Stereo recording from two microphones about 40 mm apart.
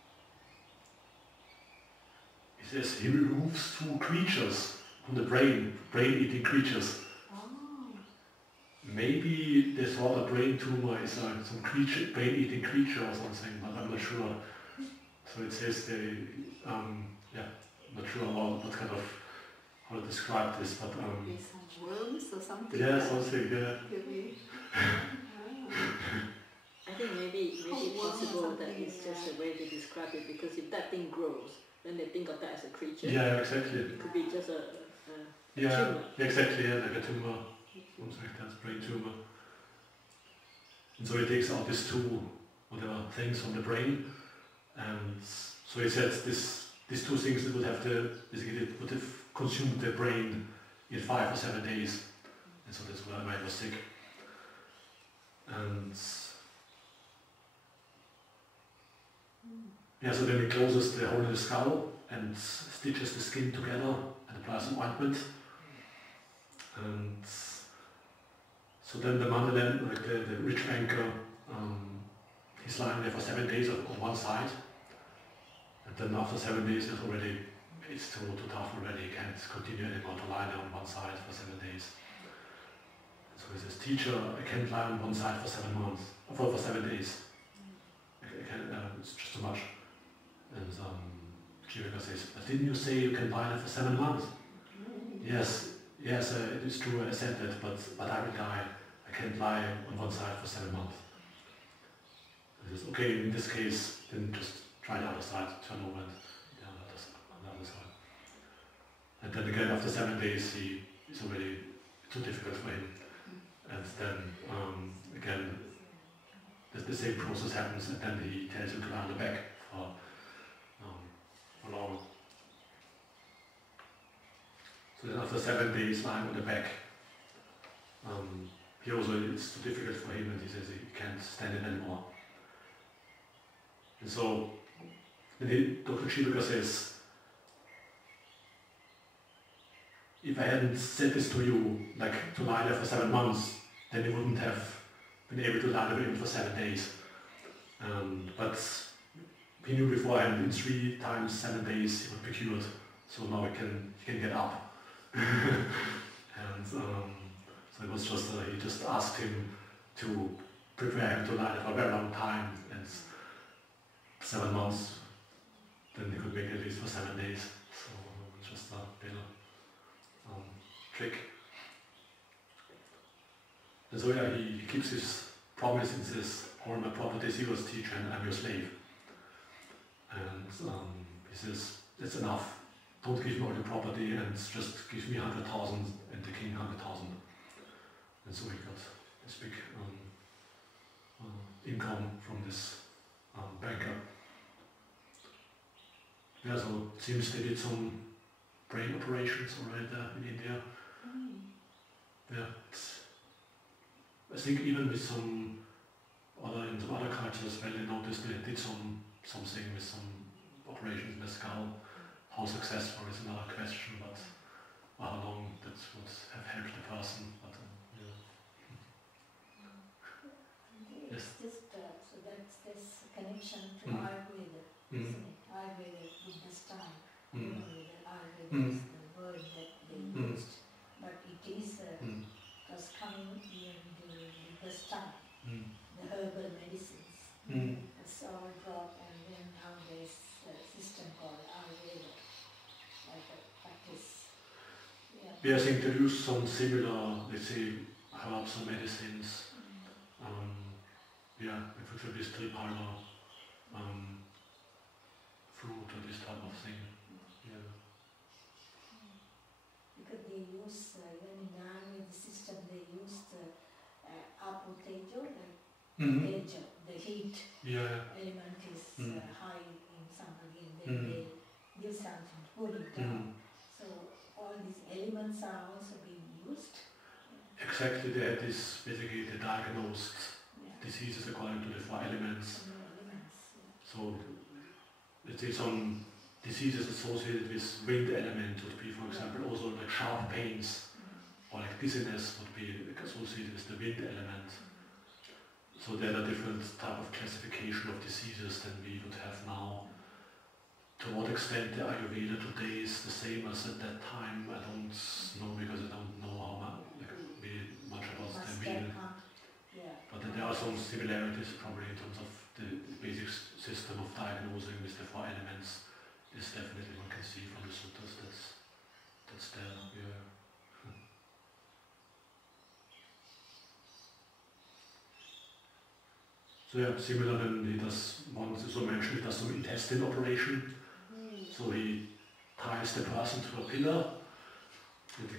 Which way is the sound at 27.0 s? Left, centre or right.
Centre.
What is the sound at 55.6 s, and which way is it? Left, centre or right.
A man's voice, centre.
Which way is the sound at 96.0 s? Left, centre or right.
Centre.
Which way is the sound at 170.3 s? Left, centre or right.
Left.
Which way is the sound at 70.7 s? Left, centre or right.
Centre.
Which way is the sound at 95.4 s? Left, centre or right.
Centre.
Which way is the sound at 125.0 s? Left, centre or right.
Centre.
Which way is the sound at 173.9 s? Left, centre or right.
Centre.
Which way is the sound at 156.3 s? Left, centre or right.
Left.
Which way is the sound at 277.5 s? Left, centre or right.
Centre.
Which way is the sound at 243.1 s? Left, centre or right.
Left.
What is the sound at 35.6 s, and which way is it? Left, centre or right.
Speech, centre.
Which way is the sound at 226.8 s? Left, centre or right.
Centre.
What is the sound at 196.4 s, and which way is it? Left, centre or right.
A man's voice, centre.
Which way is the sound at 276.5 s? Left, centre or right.
Left.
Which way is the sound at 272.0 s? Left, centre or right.
Left.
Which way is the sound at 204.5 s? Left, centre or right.
Centre.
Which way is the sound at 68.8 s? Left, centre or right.
Left.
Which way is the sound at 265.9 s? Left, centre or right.
Centre.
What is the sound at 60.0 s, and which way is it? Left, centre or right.
A man's voice, centre.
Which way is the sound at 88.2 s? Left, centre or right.
Centre.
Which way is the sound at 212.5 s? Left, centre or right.
Centre.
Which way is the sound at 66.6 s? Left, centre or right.
Left.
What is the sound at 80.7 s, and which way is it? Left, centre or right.
A man's voice, left.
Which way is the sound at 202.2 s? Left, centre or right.
Centre.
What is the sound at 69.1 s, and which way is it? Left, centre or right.
Mantra, centre.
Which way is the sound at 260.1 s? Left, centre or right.
Left.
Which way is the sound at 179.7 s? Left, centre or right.
Centre.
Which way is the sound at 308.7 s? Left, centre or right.
Centre.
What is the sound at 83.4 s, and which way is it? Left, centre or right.
A man's voice, centre.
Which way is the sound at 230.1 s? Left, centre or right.
Centre.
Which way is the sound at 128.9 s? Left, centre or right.
Centre.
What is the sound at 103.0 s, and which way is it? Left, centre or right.
Speech, centre.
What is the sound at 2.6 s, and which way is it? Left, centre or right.
A man's voice, centre.